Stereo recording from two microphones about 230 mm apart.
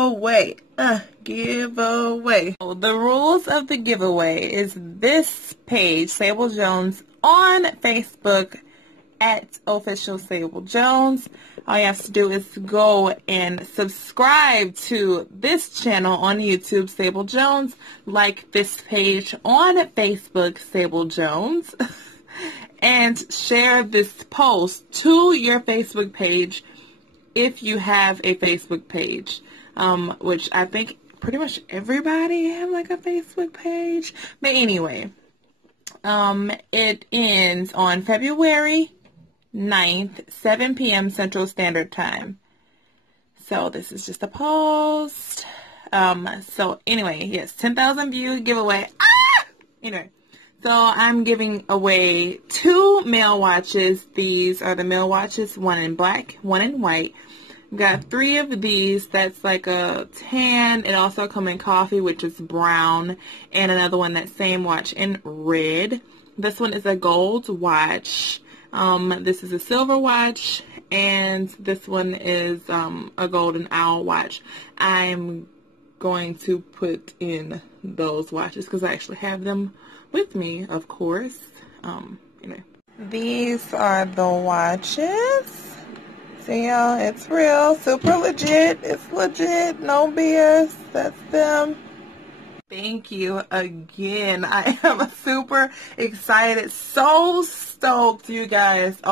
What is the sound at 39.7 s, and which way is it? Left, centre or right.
Speech, centre.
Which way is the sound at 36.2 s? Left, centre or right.
Centre.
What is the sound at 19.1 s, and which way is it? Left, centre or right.
Speech, centre.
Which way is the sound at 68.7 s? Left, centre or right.
Centre.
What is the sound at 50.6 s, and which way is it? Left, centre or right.
Speech, centre.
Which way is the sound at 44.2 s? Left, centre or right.
Centre.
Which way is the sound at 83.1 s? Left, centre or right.
Centre.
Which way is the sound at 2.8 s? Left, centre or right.
Centre.